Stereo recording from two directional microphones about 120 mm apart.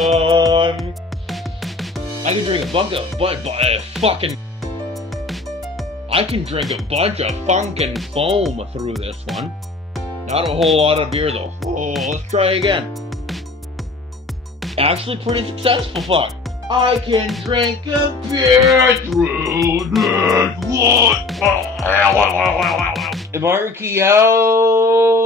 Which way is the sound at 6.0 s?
55° right (ahead or behind).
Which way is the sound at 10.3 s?
60° right (ahead or behind).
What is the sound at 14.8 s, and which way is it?
Speech, 55° right (ahead or behind).